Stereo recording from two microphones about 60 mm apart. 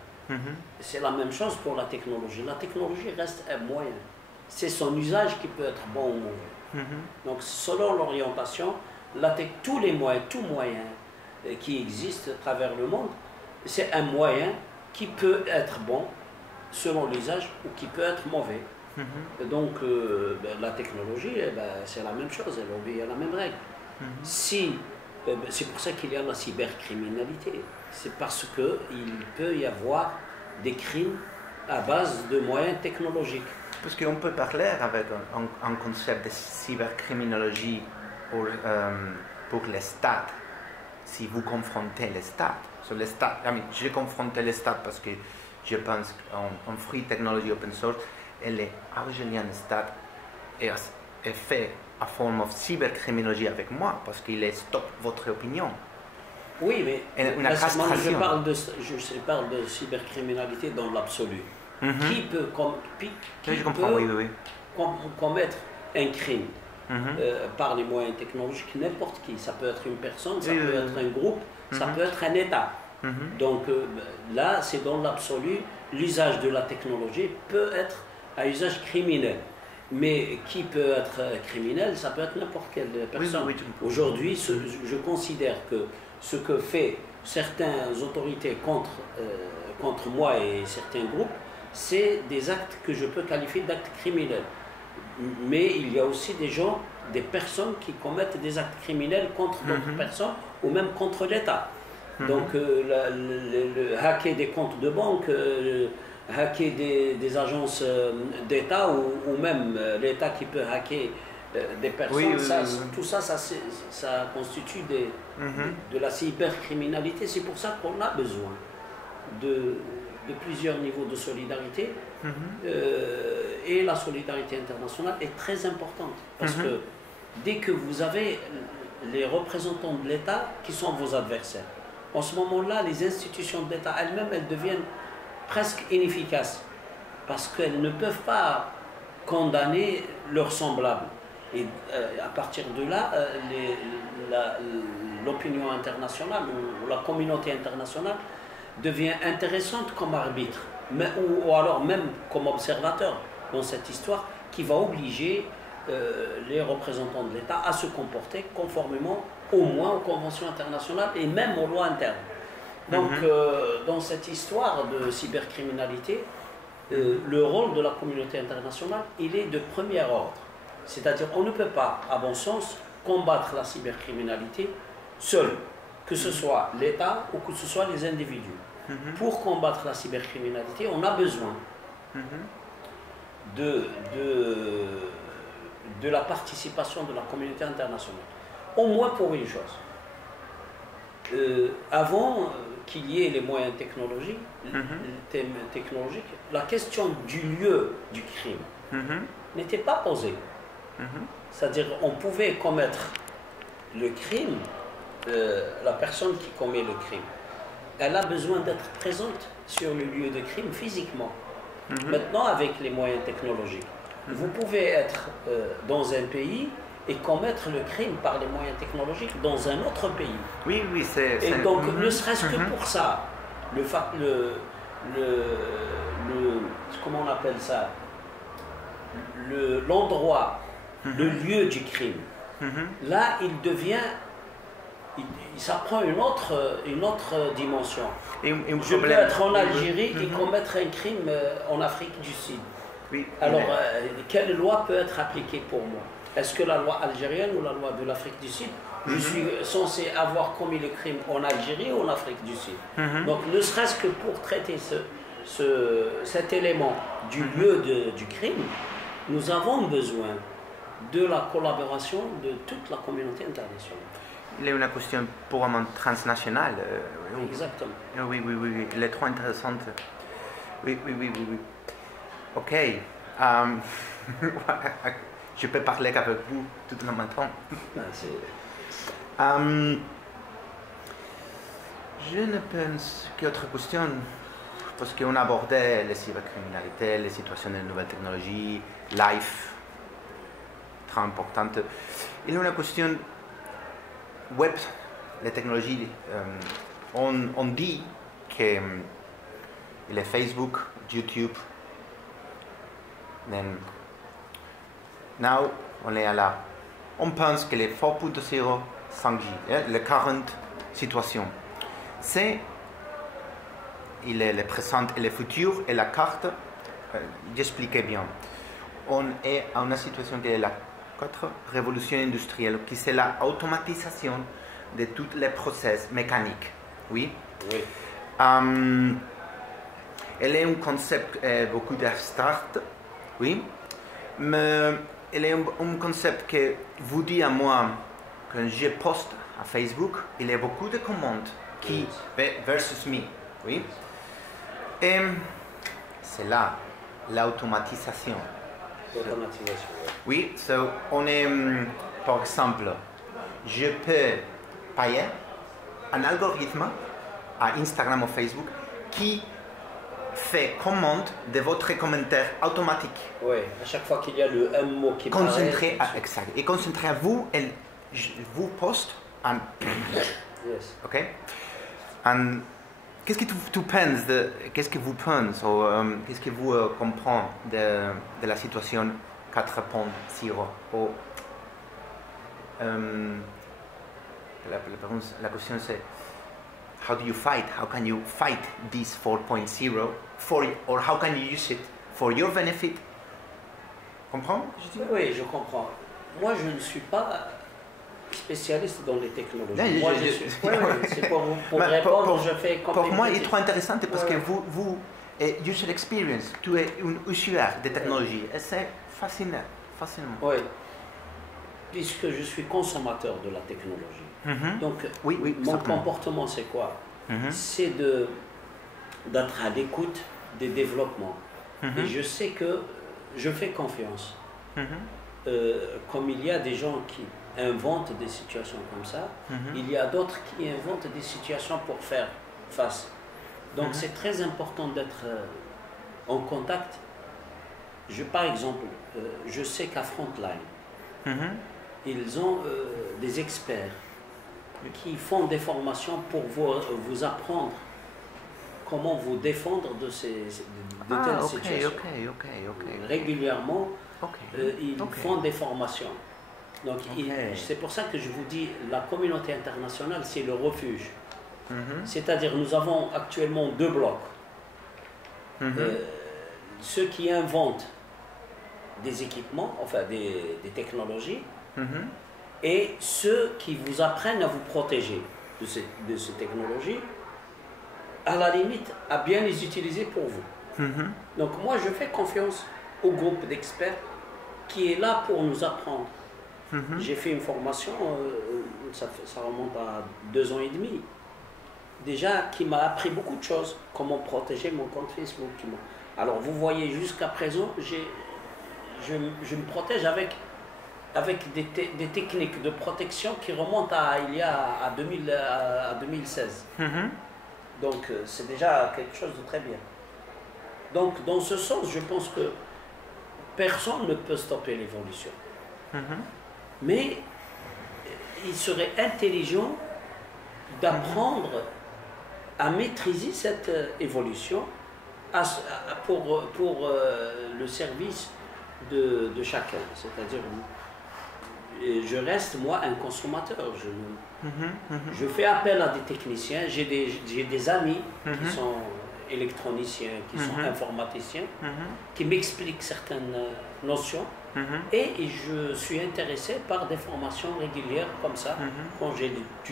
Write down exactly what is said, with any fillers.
Mm-hmm. C'est la même chose pour la technologie. La technologie reste un moyen. C'est son usage qui peut être bon ou mauvais. Mm-hmm. Donc, selon l'orientation, tous les moyens, tout moyen qui existe à travers le monde, c'est un moyen qui peut être bon selon l'usage ou qui peut être mauvais. Mm-hmm. Donc, euh, ben, la technologie, eh ben, c'est la même chose, elle obéit à la même règle. Mm-hmm. Si, eh ben, c'est pour ça qu'il y a la cybercriminalité. C'est parce qu'il peut y avoir des crimes à base de moyens technologiques. Parce qu'on peut parler avec un, un concept de cybercriminologie pour, euh, pour l'État, si vous confrontez l'État. So, l'État, I mean, j'ai confronté l'État parce que je pense qu'en free technology open source, et l'Algérien État est, est fait à forme de cybercriminologie avec moi parce qu'il est stop votre opinion. Oui, mais une là, moi, je, parle de, je, je parle de cybercriminalité dans l'absolu. Mm-hmm. Qui peut, com, qui oui, je comprends, peut oui, oui. Com, commettre un crime mm-hmm. euh, par les moyens technologiques? N'importe qui. Ça peut être une personne, ça oui, peut oui, être oui. un groupe, mm-hmm. ça peut être un État. Mm-hmm. Donc euh, là, c'est dans l'absolu, l'usage de la technologie peut être à usage criminel. Mais qui peut être criminel, ça peut être n'importe quelle personne. Oui, oui, aujourd'hui, ce, je considère que ce que fait certaines autorités contre, euh, contre moi et certains groupes, c'est des actes que je peux qualifier d'actes criminels. Mais il y a aussi des gens, des personnes qui commettent des actes criminels contre d'autres mm-hmm. personnes ou même contre l'État. Mm-hmm. Donc, euh, la, le, le hacker des comptes de banque, euh, hacker des, des agences euh, d'État ou, ou même euh, l'État qui peut hacker euh, des personnes, oui, oui, ça, oui, oui. tout ça, ça, ça constitue des, mm-hmm. de, de la cybercriminalité. C'est pour ça qu'on a besoin de, de plusieurs niveaux de solidarité mm-hmm. euh, et la solidarité internationale est très importante parce mm-hmm. que dès que vous avez les représentants de l'État qui sont vos adversaires, en ce moment-là, les institutions de l'État elles-mêmes, elles deviennent presque inefficaces parce qu'elles ne peuvent pas condamner leurs semblables. Et euh, à partir de là, euh, l'opinion internationale ou la communauté internationale devient intéressante comme arbitre mais, ou, ou alors même comme observateur dans cette histoire qui va obliger euh, les représentants de l'État à se comporter conformément au moins aux conventions internationales et même aux lois internes. Donc, mm-hmm. euh, dans cette histoire de cybercriminalité, euh, le rôle de la communauté internationale, il est de premier ordre. C'est-à-dire, on ne peut pas, à bon sens, combattre la cybercriminalité seul, que ce soit l'État ou que ce soit les individus. Mm-hmm. Pour combattre la cybercriminalité, on a besoin mm-hmm. de, de, de la participation de la communauté internationale. Au moins pour une chose. Euh, avant euh, qu'il y ait les moyens technologiques, mm-hmm. technologiques, la question du lieu du crime mm-hmm. n'était pas posée. Mm-hmm. C'est-à-dire on pouvait commettre le crime, euh, la personne qui commet le crime, elle a besoin d'être présente sur le lieu de crime physiquement. Mm-hmm. Maintenant, avec les moyens technologiques, mm-hmm. vous pouvez être euh, dans un pays et commettre le crime par les moyens technologiques dans un autre pays. Oui, oui, c'est... Et donc, mm-hmm. ne serait-ce que mm-hmm. pour ça, le, le, le, le... Comment on appelle ça? L'endroit, le, mm-hmm. le lieu du crime. Mm-hmm. Là, il devient... Il, ça prend une autre, une autre dimension. Et, et Je problème. peux être en Algérie mm-hmm. et commettre un crime en Afrique du Sud. Oui. Alors, euh, quelle loi peut être appliquée pour moi? Est-ce que la loi algérienne ou la loi de l'Afrique du Sud, mm-hmm. je suis censé avoir commis le crime en Algérie ou en Afrique du Sud? Mm-hmm. Donc, ne serait-ce que pour traiter ce, ce, cet élément du mm-hmm. lieu de, du crime, nous avons besoin de la collaboration de toute la communauté internationale. Il y a une question purement transnationale. Euh, Exactement. Oui, oui, oui, oui, elle est trop intéressante. Oui, oui, oui, oui. oui. Ok. Um, je peux parler avec vous tout le matin. um, je ne pense qu'autre question, parce qu'on a abordé les cybercriminalités, les situations de nouvelles technologies, life. très importante. Il y a une question web, les technologies. Euh, on, on dit que les Facebook, YouTube, then now on est là. On pense que les quatre point zéro, cinq G, eh, les quarante situations, c'est il est le présent et le futur et la carte. Euh, J'expliquais bien. On est à une situation qui est la quatre révolution industrielle, qui c'est la automatisation de tous les process mécaniques. Oui. Oui. Um, elle est un concept euh, beaucoup d'abstract. Oui. Mais elle est un, un concept que vous dit à moi quand je poste à Facebook, il y a beaucoup de commandes qui oui. versus me. Oui. Et c'est là l'automatisation. L'automatisation. Oui. So on est, par exemple, je peux payer un algorithme à Instagram ou Facebook qui fait commande de votre commentaire automatique. Oui, à chaque fois qu'il y a le un mot qui concentré paraît. À, exact. Et concentré à vous, et je vous poste un... Yes. Ok. And qu'est-ce que tu, tu penses de, qu'est-ce que vous pensez, ou um, qu'est-ce que vous uh, comprenez de, de la situation quatre point zéro? Ou, um, la, la, la question c'est how do you fight? How can you fight this four point zero for, or how can you use it for your benefit? Comprends? Oui, je comprends. Moi, je ne suis pas spécialiste dans les technologies. Là, moi, je, je, je, je, ouais, ouais, c'est pour vous pour répondre. Pour, je fais pour moi, il est trop intéressant parce ouais. que vous, vous, et user experience, tu es un usuaire de technologie, et c'est fascinant, fascinant. Oui. Puisque je suis consommateur de la technologie. Mm-hmm. Donc, oui, oui, mon certainement. comportement, c'est quoi? Mm-hmm. C'est de d'être à l'écoute des développements. Mm-hmm. Et je sais que je fais confiance. Mm-hmm. euh, comme il y a des gens qui inventent des situations comme ça, mm-hmm. il y a d'autres qui inventent des situations pour faire face. Donc, mm-hmm. c'est très important d'être euh, en contact. Je, par exemple, euh, je sais qu'à Frontline, mm-hmm. ils ont euh, des experts qui font des formations pour vous, vous apprendre comment vous défendre de, ces, de, de ah, telles okay, situations. Okay, okay, okay. Régulièrement, okay, euh, ils okay. font des formations. Donc, okay. c'est pour ça que je vous dis, la communauté internationale, c'est le refuge. Mm-hmm. C'est-à-dire, nous avons actuellement deux blocs. Mm-hmm. euh, ceux qui inventent des équipements, enfin des, des technologies, mm-hmm. et ceux qui vous apprennent à vous protéger de ces, de ces technologies, à la limite, à bien les utiliser pour vous. Mm-hmm. Donc moi, je fais confiance au groupe d'experts qui est là pour nous apprendre. Mm-hmm. J'ai fait une formation, euh, ça, fait, ça remonte à deux ans et demi, déjà, qui m'a appris beaucoup de choses, comment protéger mon compte Facebook. Alors vous voyez, jusqu'à présent, j'ai, je, je me protège avec... avec des, te des techniques de protection qui remontent à, il y a, à, deux mille, à, à deux mille seize. Mm-hmm. Donc euh, c'est déjà quelque chose de très bien. Donc dans ce sens, je pense que personne ne peut stopper l'évolution. Mm-hmm. Mais il serait intelligent d'apprendre mm-hmm. à maîtriser cette euh, évolution à, à, pour, pour euh, le service de, de chacun. C'est-à-dire... je reste, moi, un consommateur. Je, mm-hmm, mm-hmm. je fais appel à des techniciens. J'ai des, j'ai des amis mm-hmm. qui sont électroniciens, qui mm-hmm. sont informaticiens, mm-hmm. qui m'expliquent certaines notions. Mm-hmm. Et je suis intéressé par des formations régulières comme ça, mm-hmm. quand j'ai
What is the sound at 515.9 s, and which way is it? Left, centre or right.
Speech, left.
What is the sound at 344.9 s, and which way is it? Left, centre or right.
A man's voice, left.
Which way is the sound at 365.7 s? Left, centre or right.
Left.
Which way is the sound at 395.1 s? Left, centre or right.
Centre.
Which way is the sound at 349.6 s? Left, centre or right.
Left.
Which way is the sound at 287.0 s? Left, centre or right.
Left.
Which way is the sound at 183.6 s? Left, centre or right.
Centre.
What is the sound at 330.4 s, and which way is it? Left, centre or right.
Speech, left.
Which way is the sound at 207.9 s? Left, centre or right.
Centre.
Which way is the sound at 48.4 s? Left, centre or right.
Left.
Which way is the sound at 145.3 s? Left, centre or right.
Centre.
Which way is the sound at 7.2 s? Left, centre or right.
Centre.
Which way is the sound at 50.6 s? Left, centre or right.
Left.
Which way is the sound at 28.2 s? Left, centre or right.
Centre.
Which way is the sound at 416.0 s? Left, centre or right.
Centre.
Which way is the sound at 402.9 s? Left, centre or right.
Left.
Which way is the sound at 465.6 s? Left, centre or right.
Left.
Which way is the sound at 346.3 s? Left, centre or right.
Left.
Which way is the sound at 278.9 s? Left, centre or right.
Left.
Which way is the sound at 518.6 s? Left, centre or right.
Centre.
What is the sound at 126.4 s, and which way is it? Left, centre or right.
Speech, left.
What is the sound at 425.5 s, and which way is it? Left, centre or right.
Speech, centre.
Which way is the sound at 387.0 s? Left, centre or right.
Left.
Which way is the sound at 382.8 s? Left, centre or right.
Left.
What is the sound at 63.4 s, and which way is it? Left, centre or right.
Speech, left.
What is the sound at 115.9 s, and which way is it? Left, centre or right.
Speech, centre.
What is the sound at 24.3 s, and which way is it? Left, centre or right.
Speech, centre.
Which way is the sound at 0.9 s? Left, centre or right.
Centre.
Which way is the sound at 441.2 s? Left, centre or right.
Left.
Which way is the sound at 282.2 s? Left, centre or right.
Left.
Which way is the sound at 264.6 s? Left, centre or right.
Left.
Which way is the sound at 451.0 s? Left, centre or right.
Left.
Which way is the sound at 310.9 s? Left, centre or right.
Left.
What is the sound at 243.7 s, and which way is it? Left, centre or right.
Speech, centre.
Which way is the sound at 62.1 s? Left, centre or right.
Centre.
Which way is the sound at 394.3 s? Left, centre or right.
Left.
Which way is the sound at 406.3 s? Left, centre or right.
Left.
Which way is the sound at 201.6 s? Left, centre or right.
Centre.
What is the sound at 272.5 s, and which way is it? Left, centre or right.
Speech, left.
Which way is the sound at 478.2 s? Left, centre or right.
Centre.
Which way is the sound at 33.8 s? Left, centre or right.
Left.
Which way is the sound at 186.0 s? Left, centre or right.
Centre.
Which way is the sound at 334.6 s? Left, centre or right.
Left.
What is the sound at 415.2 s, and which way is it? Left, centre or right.
Speech, left.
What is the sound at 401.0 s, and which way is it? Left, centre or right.
Speech, left.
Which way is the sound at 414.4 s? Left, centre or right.
Left.